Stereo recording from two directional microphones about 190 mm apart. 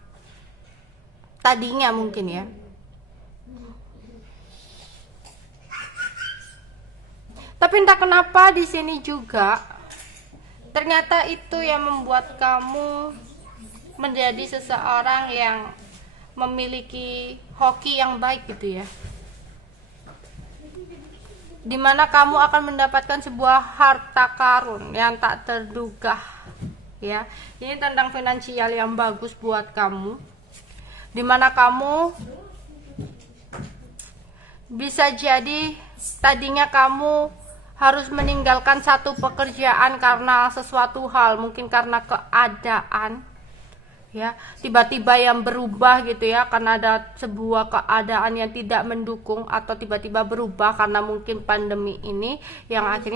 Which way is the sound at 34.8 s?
10° right (ahead or behind).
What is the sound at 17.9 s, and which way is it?
A woman's voice, 25° right (ahead or behind).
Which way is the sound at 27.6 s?
25° right (ahead or behind).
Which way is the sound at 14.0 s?
30° right (ahead or behind).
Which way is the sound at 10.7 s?
30° right (ahead or behind).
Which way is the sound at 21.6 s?
20° right (ahead or behind).